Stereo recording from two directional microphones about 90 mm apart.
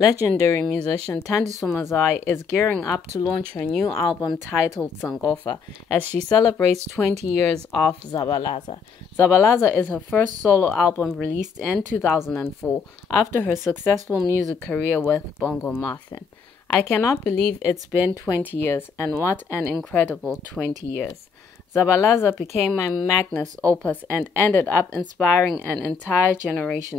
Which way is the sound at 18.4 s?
25° left (ahead or behind).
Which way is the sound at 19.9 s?
20° left (ahead or behind).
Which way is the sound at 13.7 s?
20° left (ahead or behind).